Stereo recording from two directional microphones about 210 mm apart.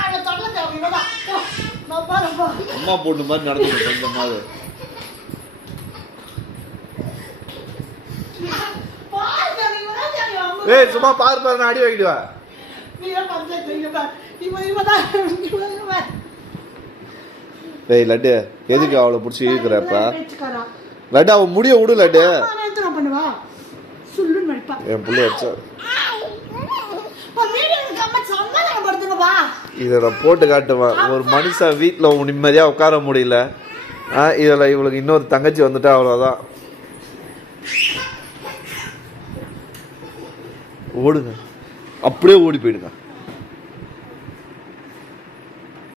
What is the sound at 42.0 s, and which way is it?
A man's voice, 5° right (ahead or behind).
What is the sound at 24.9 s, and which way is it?
A man's voice, 15° right (ahead or behind).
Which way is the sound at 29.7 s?
10° left (ahead or behind).